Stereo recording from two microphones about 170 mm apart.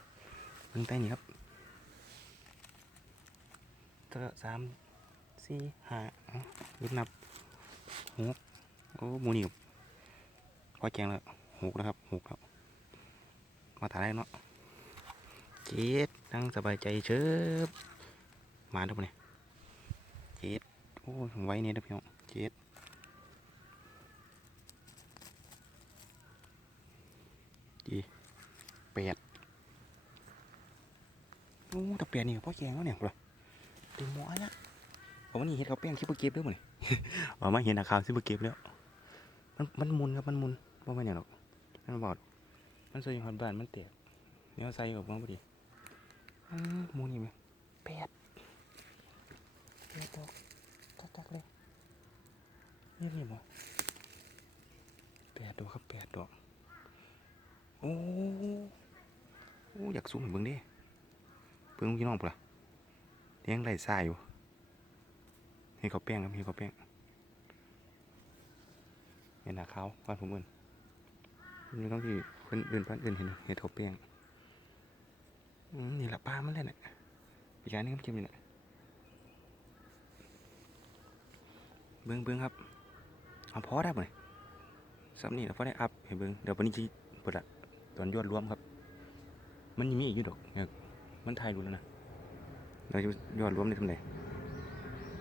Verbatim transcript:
เพิ่งใต้นี่ครับเตะสามสี่ห้ายึดนับหกโอ้หมูนิวพอแจงแล้วหกแล้วครับหกแล้วมาถ่ายได้เนาะเจ็ดนั่งสบายใจเชิบมาดูเนี่ยเจ็ดโอ้ไว้เนี่ยนะพี่น้องเจ็ดดีแปดโอ้แต่แปดนี่พ่อแกงแล้วเนี่ยเหรอเต็มหม้อละผมว่านี่เห็ดเขาแป้งคิดว่าเก็บด้วยมั้งนี่ว่ามาเห็นราคาคิดว่าเก็บแล้วมันมันมุนครับมันมุนเพราะมันอย่างหรอกมันบอดมันใส่หอดบานมันเตะเนี่ยใส่ออกมาพอดีมุนนี่ไหมแปดแปดดอกจักๆเลยนี่นี่บ่แปดดอกครับแปดดอกโอ้โอ้อยากซูมเหมือนเบิ้งดิเบิ้งพี่น้องปะเลี้ยงไหลทรายอยู่ให้เขาแป้งครับให้เขาแป้งเห็นหน้าเขาบ้านผมเอิญนี่ต้องที่เพื่อนอื่นเพื่อนอื่นเห็นเห็นเขาแป้งนี่แหละปลามันเลยเนี่ยปีกานี่ก็จิ้มเลยเนี่ยเบิ้งเบิ้งครับเอาพอได้ไหมซับนี่เราพอได้อัพเห็นเบิ้งเดี๋ยววันนี้จะเปิดอะตอนยอดรวมครับมันยังมีอีกอยู่ดอกเนี่ยมันไทยรู้แล้วนะเราจะยอดรวมได้ทำไง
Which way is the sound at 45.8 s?
80° right.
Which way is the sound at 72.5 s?
20° left (ahead or behind).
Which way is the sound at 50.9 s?
30° left (ahead or behind).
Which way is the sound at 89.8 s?
30° left (ahead or behind).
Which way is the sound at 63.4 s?
Centre (ahead or behind).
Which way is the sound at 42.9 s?
25° left (ahead or behind).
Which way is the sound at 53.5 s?
70° right (ahead or behind).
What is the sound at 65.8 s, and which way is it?
Speech, 5° left (ahead or behind).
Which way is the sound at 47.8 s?
10° left (ahead or behind).